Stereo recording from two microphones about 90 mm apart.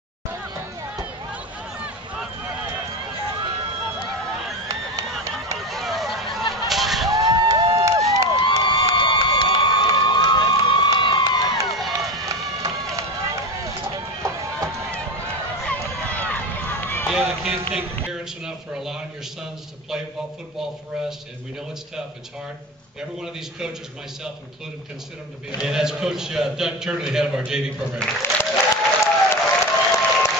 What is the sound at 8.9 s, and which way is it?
Crowd, 65° left (ahead or behind).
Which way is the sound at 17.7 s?
5° right (ahead or behind).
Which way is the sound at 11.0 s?
60° left (ahead or behind).